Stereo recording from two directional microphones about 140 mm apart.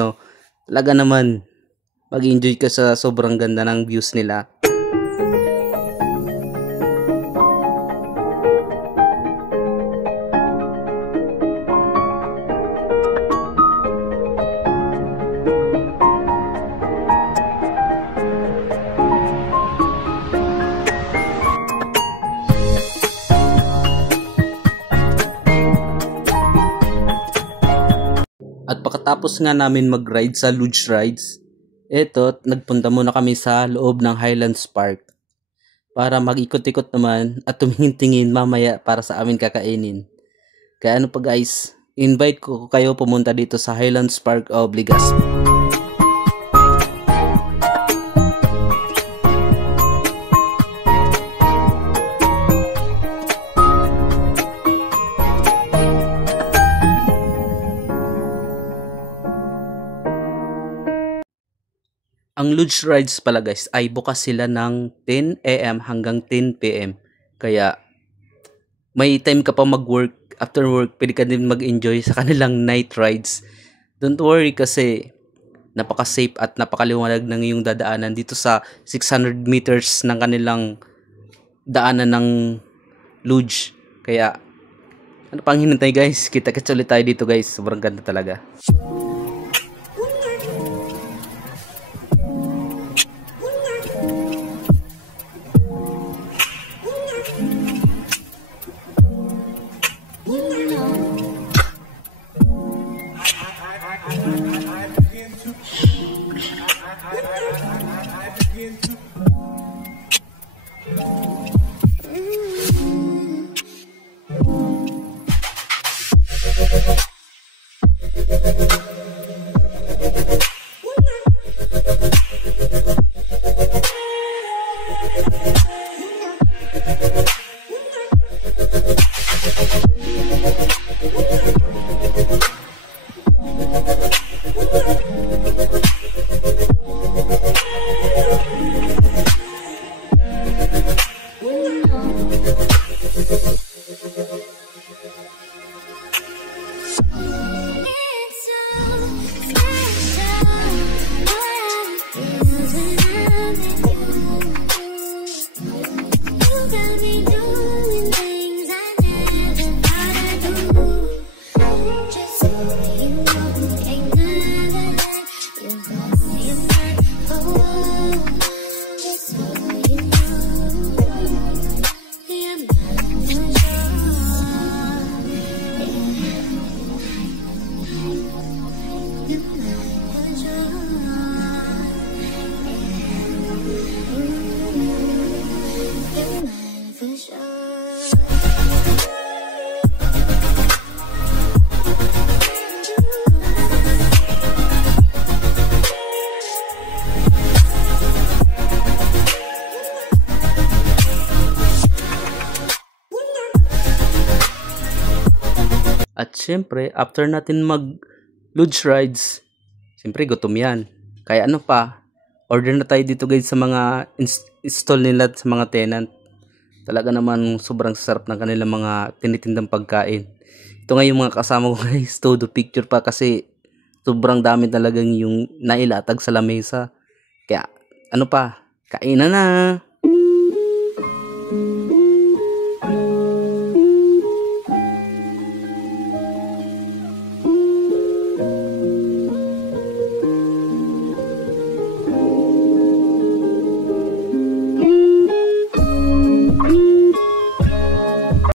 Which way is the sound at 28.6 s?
35° right (ahead or behind).